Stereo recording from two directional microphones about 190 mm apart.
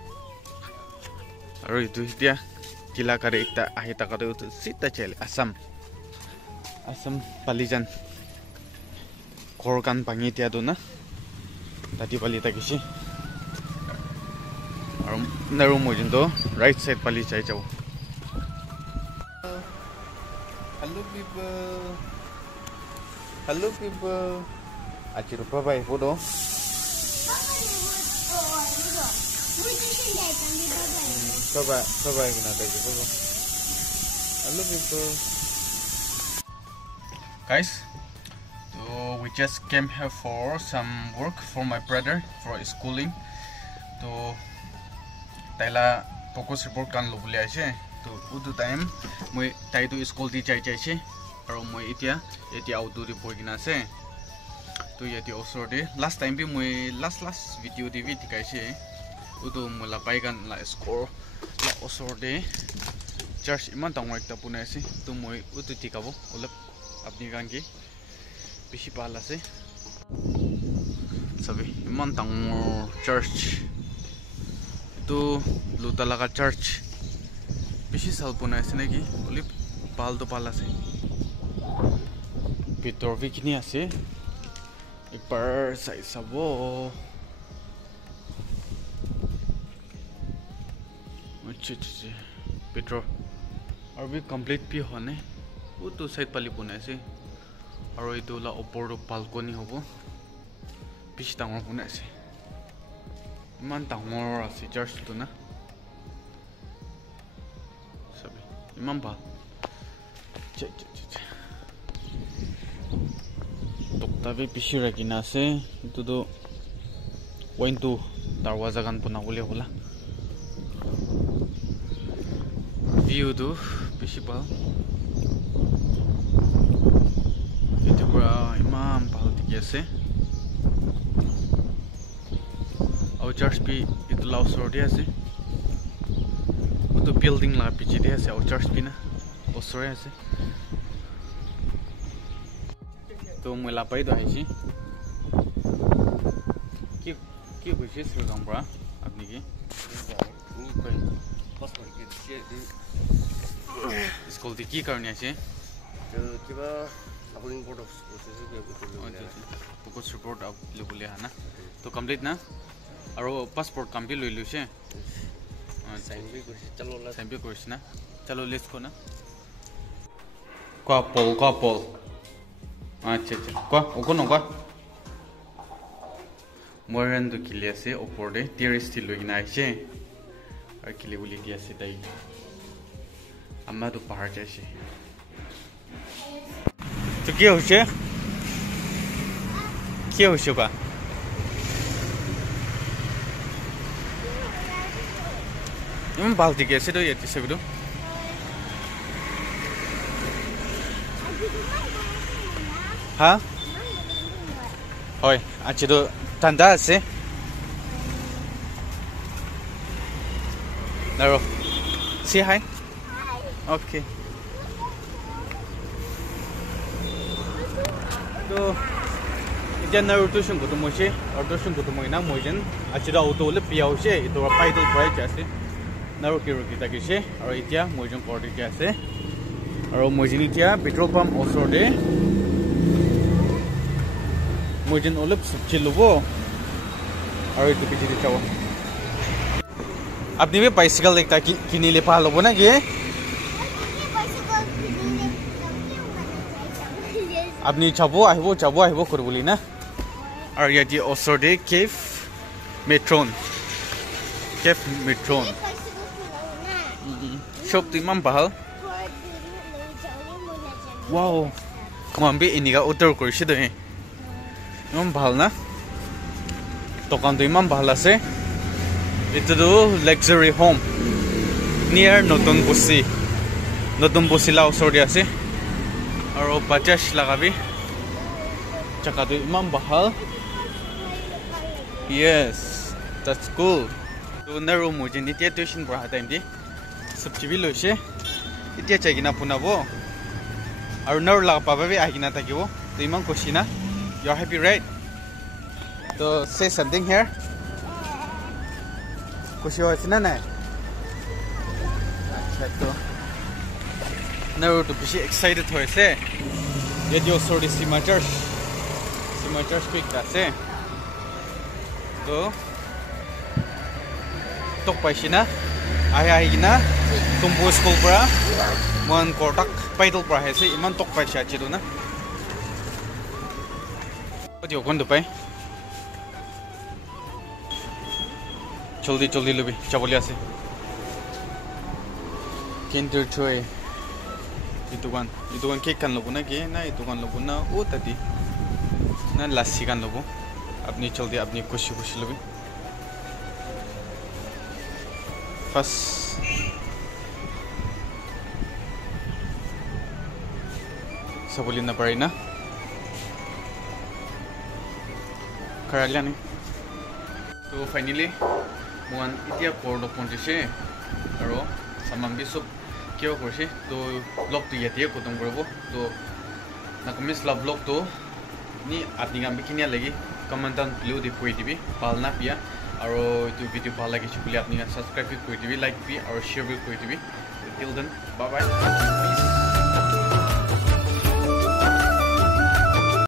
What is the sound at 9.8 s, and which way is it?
Speech, 20° right (ahead or behind).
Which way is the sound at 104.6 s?
20° right (ahead or behind).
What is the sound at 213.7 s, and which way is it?
Speech, 10° right (ahead or behind).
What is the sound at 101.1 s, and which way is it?
Speech, 15° right (ahead or behind).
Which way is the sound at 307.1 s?
30° left (ahead or behind).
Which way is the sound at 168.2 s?
10° left (ahead or behind).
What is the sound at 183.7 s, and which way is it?
Speech, 15° right (ahead or behind).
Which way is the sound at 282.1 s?
5° right (ahead or behind).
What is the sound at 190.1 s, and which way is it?
Speech, 10° right (ahead or behind).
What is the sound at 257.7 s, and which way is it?
Speech, 15° right (ahead or behind).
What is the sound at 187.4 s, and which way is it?
Speech, 10° right (ahead or behind).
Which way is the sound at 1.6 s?
5° right (ahead or behind).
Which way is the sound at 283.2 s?
15° right (ahead or behind).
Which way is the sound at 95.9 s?
10° right (ahead or behind).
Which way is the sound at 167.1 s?
10° left (ahead or behind).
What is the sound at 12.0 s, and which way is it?
Speech, 25° right (ahead or behind).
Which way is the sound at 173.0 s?
20° right (ahead or behind).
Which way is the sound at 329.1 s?
5° right (ahead or behind).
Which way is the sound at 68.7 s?
10° right (ahead or behind).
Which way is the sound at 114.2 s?
20° right (ahead or behind).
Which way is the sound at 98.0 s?
Centre (ahead or behind).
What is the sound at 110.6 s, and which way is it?
Music, 25° right (ahead or behind).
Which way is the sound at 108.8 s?
10° right (ahead or behind).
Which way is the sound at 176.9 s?
10° right (ahead or behind).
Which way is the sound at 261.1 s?
30° right (ahead or behind).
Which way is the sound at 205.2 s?
10° right (ahead or behind).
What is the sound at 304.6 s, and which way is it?
Speech, 10° right (ahead or behind).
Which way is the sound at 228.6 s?
10° right (ahead or behind).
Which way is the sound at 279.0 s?
25° right (ahead or behind).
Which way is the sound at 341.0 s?
Centre (ahead or behind).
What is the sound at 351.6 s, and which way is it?
Speech, 5° left (ahead or behind).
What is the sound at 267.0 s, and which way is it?
Speech, 25° right (ahead or behind).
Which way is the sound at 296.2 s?
15° left (ahead or behind).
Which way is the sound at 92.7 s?
10° right (ahead or behind).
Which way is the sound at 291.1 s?
5° right (ahead or behind).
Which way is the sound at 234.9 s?
25° right (ahead or behind).